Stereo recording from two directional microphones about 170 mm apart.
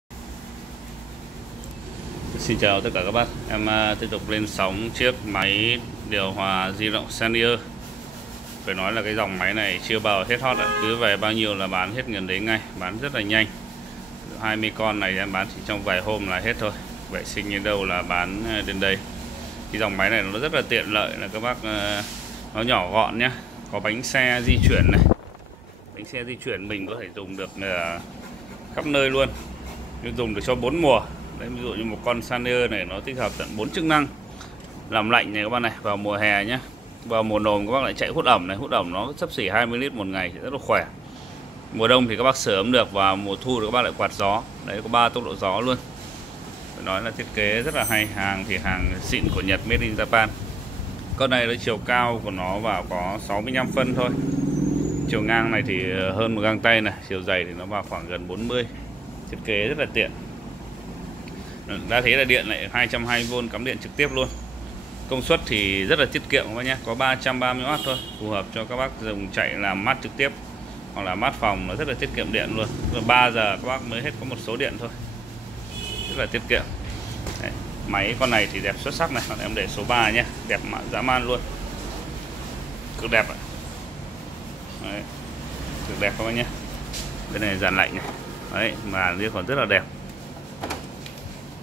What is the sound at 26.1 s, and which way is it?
Speech, 15° right (ahead or behind).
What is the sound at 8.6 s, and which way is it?
Speech, centre (ahead or behind).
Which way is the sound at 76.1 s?
5° left (ahead or behind).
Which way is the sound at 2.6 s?
20° right (ahead or behind).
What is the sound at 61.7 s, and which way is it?
Speech, centre (ahead or behind).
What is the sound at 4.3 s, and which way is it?
Speech, centre (ahead or behind).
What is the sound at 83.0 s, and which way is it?
Speech, centre (ahead or behind).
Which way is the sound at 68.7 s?
5° left (ahead or behind).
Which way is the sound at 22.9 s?
Centre (ahead or behind).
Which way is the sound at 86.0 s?
5° left (ahead or behind).